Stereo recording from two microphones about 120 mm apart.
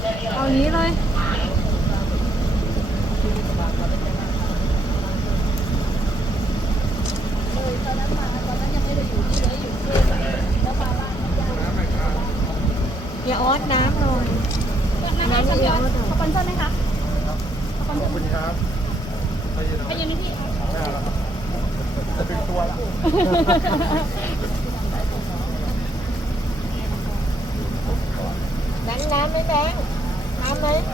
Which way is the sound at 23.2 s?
30° left (ahead or behind).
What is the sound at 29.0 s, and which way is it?
Vehicle, 30° left (ahead or behind).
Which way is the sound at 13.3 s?
55° left (ahead or behind).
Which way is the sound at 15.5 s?
30° left (ahead or behind).